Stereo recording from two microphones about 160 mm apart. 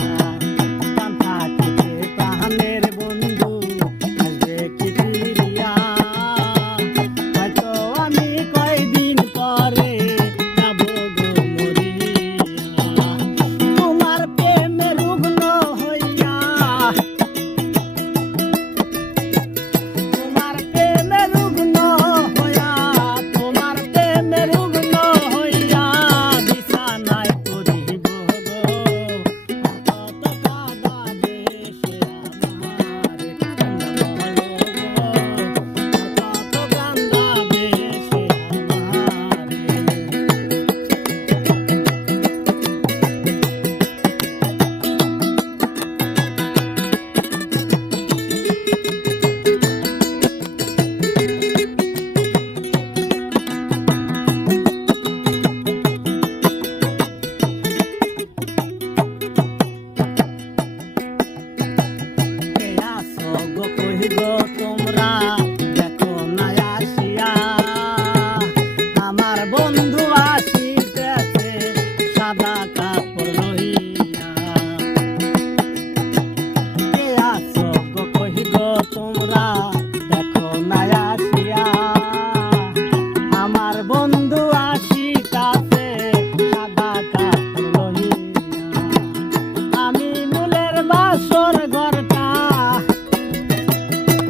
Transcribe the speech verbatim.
প্রাণ থাকিতে প্রাণের বন্ধু আসবে কি ফিরিয়া হয়তো আমি কয়দিন পরে যাব গো মরিয়া তোমার প্রেমে রুগ্ন হইয়া তোমার প্রেমে রুগ্ন হইয়া তোমার প্রেমে রুগ্ন হইয়া বিছানায় পড়িব গো কত কাঁদা দেশে আমারে কত কান্দা দেশে তোমরা দেখো না আসিয়া আমার বন্ধু আসিতেছে সাদা কাপড় লইয়া কে আছো গো কহিব তোমরা দেখো না আসিয়া আমার বন্ধু আসিতেছে সাদা কাপড় লইয়া আমি মূলের বাসর ঘরটা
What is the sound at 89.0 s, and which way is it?
Music, centre (ahead or behind).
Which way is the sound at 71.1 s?
60° right (ahead or behind).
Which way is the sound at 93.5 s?
60° right (ahead or behind).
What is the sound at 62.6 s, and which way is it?
Music, 20° right (ahead or behind).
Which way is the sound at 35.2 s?
10° right (ahead or behind).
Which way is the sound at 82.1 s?
10° right (ahead or behind).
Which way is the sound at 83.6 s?
15° left (ahead or behind).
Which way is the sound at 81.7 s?
15° left (ahead or behind).